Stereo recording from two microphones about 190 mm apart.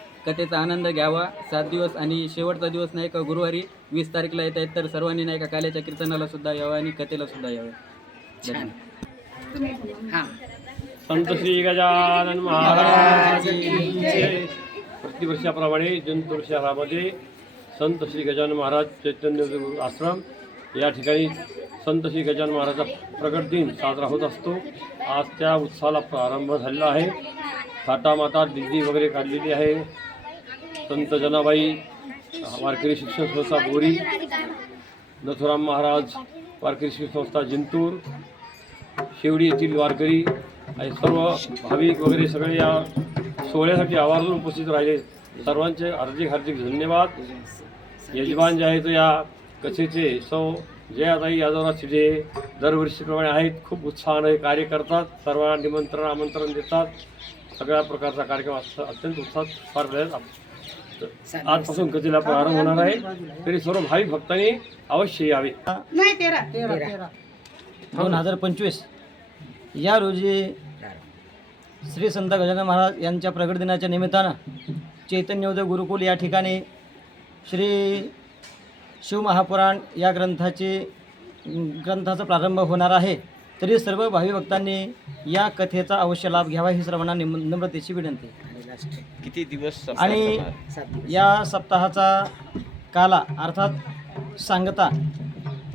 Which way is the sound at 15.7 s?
30° right (ahead or behind).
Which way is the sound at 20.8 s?
30° right (ahead or behind).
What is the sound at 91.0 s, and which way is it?
Speech, 30° right (ahead or behind).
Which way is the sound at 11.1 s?
35° right (ahead or behind).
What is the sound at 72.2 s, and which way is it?
Speech, 25° right (ahead or behind).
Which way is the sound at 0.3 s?
25° right (ahead or behind).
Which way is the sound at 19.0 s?
30° right (ahead or behind).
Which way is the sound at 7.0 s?
30° right (ahead or behind).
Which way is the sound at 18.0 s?
30° right (ahead or behind).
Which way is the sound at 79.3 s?
25° right (ahead or behind).